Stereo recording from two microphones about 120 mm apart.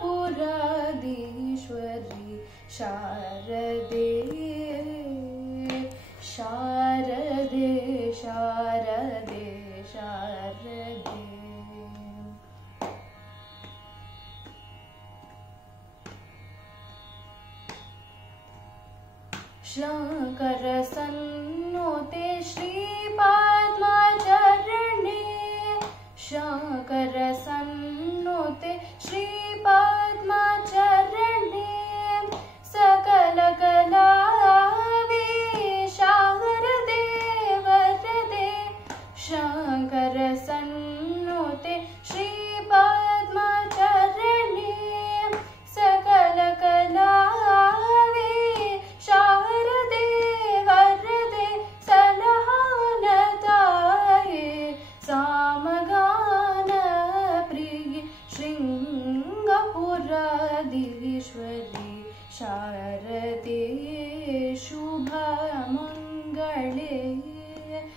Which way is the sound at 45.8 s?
5° right (ahead or behind).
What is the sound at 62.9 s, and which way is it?
Music, 10° right (ahead or behind).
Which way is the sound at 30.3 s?
5° right (ahead or behind).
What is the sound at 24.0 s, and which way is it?
Child singing, 5° right (ahead or behind).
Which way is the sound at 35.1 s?
5° right (ahead or behind).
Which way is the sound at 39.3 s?
10° right (ahead or behind).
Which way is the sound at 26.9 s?
5° right (ahead or behind).